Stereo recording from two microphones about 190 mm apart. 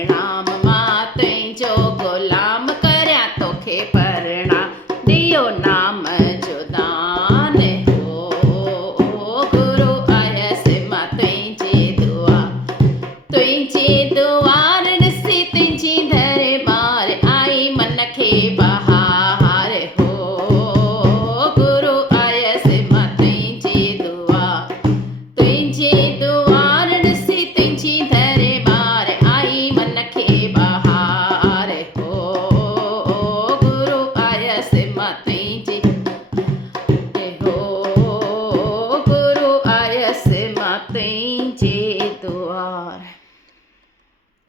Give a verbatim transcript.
નામમાં તઈ જો ગુલામ કર્યા તો ખે પરણા દિયો નામ જો દાન હો ગુરુ આયા સે માં તઈ જે દુઆ તઈ જે દુઆર નસી તઈ જે ધરે બાર આઈ મન ખે બહાર હો ગુરુ આયા સે માં તઈ જે દુઆ તઈ જે દુઆર નસી તઈ જે ધરે બાર આઈ મન ખે બહાર હો ગુરુ આયા સે માં તઈ જે હો ગુરુ આયા સે માં તઈ જે દુઆર.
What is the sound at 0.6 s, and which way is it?
Music, 20° left (ahead or behind).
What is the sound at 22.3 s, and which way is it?
Music, 20° left (ahead or behind).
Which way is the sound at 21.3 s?
20° left (ahead or behind).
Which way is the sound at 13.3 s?
20° left (ahead or behind).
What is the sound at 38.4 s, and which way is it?
Music, 15° left (ahead or behind).